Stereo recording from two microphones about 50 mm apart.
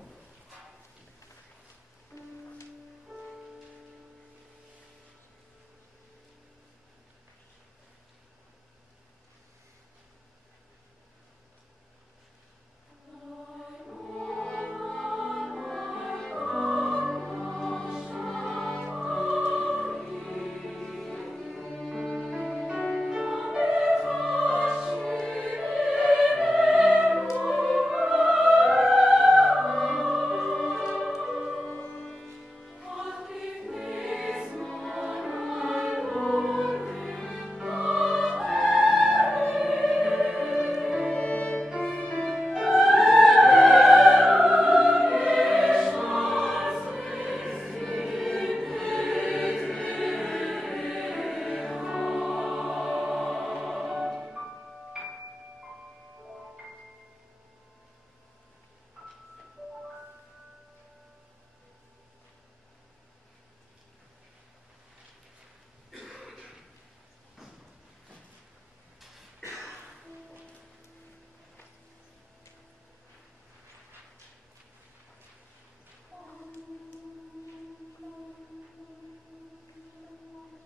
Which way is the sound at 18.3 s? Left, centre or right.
Centre.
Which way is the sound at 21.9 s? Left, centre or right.
Centre.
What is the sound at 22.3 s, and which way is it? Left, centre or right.
Music, centre.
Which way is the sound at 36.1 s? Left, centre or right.
Centre.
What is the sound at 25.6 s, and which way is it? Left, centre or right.
Opera, centre.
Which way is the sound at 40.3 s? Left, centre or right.
Centre.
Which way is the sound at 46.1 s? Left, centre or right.
Centre.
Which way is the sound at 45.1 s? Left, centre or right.
Centre.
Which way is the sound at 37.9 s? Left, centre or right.
Centre.